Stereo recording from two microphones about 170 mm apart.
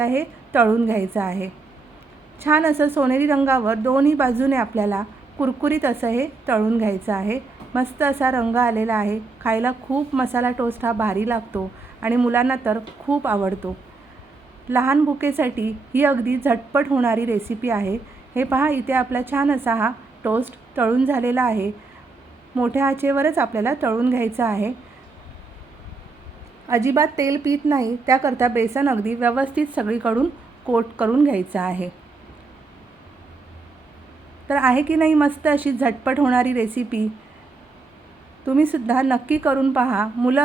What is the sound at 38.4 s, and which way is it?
A woman's voice, 10° right (ahead or behind).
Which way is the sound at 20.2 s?
10° right (ahead or behind).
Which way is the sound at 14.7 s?
15° right (ahead or behind).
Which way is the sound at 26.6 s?
20° right (ahead or behind).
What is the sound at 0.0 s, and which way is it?
A woman's voice, 15° right (ahead or behind).